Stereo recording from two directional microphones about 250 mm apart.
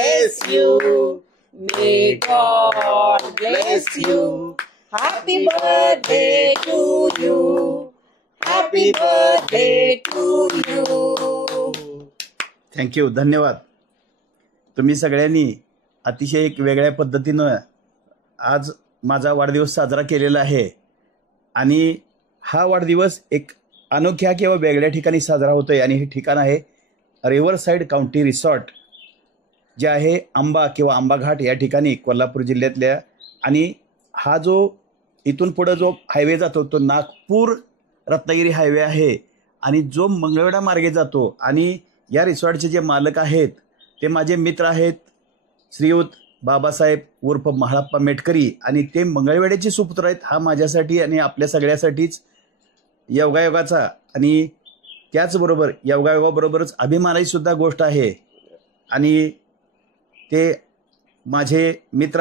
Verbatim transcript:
bless you. May God bless you. Happy birthday to you. Happy birthday to you. Thank you, धन्यवाद. तुम्ही सगळ्यांनी अतिशय एक वेगळ्या पद्धतीनं आज माझा वाढदिवस साजरा केलेला आहे आणि हा वाढदिवस एक अनोख्या किंवा वेगळ्या ठिकाणी साजरा होतोय आणि हे ठिकाण आहे रिव्हरसाइड काउंटी रिसॉर्ट जे आहे आंबा किंवा आंबा घाट या ठिकाणी कोल्हापूर जिल्ह्यातल्या. आणि हा जो इथून पुढे जो हायवे जातो तो नागपूर रत्नागिरी हायवे आहे आणि जो मंगळवेढा मार्गे जातो. आणि या रिसॉर्टचे जे मालक आहेत ते माझे मित्र आहेत श्रीयुत बाबासाहेब उर्फ महाळप्पा मेटकरी आणि ते मंगळवेढ्याचे सुपुत्र आहेत. हा माझ्यासाठी आणि आपल्या सगळ्यासाठीच योगायोगाचा आणि त्याचबरोबर योगायोगाबरोबरच अभिमानाची सुद्धा गोष्ट आहे. आणि ते माझे मित्र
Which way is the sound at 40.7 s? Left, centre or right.
Right.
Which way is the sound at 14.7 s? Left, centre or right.
Right.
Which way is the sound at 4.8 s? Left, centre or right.
Centre.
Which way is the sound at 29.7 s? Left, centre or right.
Right.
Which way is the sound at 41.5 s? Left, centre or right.
Right.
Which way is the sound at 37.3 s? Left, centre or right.
Right.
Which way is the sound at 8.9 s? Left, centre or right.
Centre.